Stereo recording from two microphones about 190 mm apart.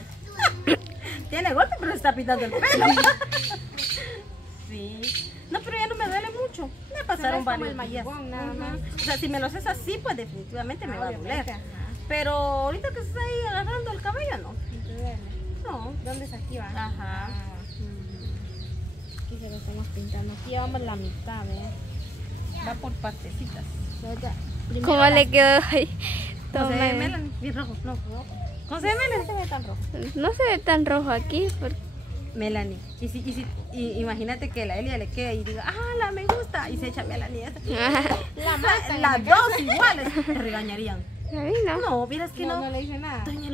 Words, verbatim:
Tiene golpe, pero está pintando el pelo. Sí. No, pero ya no me duele mucho. Me pasaron varios días. Nada más. O sea, si me lo haces así, pues definitivamente me va a doler. Pero ahorita que se está ahí agarrando el cabello, no. No. ¿Dónde se activa? Ajá. Aquí se lo estamos pintando. Aquí llevamos la mitad, ¿eh? Va por partecitas. ¿Cómo le quedó ahí? No se ve, Melanie. Bien rojo. No, rojo. ¿Cómo se ve, Melanie? No se ve tan rojo. No se ve tan rojo aquí. Porque... Melanie. Y si, y si, y, imagínate que la Elia le quede y diga, ah, la me gusta. Y se echa Melanie esa. La matan. Las dos iguales. Te regañarían. A mí no. No, vieras que no. No, no le dice nada. Doña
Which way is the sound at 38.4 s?
25° left (ahead or behind).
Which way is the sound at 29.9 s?
10° right (ahead or behind).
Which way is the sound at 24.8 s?
10° right (ahead or behind).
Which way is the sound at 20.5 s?
25° left (ahead or behind).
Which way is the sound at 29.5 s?
20° left (ahead or behind).